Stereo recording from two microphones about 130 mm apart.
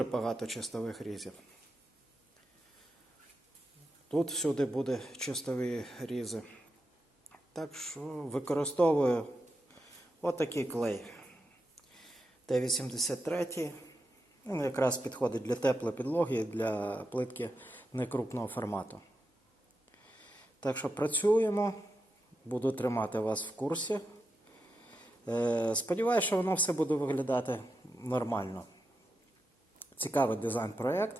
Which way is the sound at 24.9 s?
10° left (ahead or behind).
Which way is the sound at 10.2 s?
20° left (ahead or behind).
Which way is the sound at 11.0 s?
5° left (ahead or behind).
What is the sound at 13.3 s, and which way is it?
Speech, 20° left (ahead or behind).